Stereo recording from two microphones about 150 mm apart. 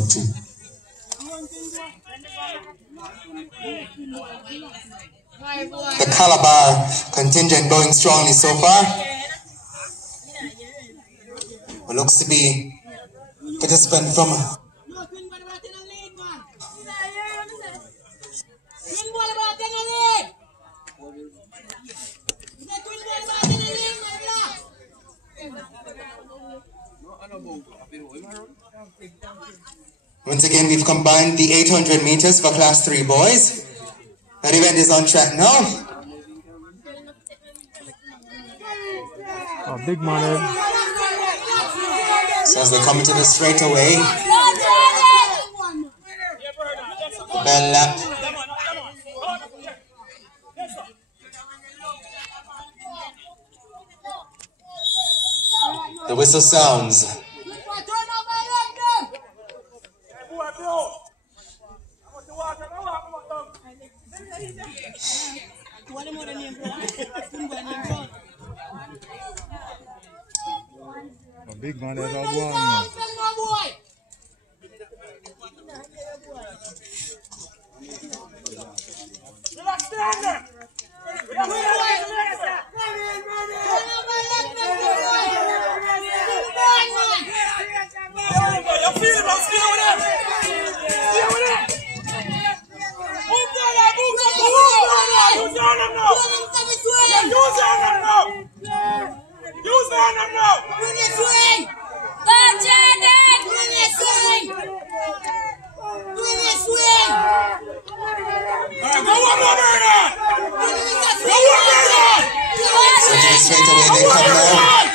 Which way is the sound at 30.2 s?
65° left (ahead or behind).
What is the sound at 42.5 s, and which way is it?
A man's voice, 65° left (ahead or behind).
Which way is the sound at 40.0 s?
15° right (ahead or behind).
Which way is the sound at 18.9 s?
55° left (ahead or behind).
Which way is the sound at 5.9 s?
Centre (ahead or behind).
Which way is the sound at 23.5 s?
55° left (ahead or behind).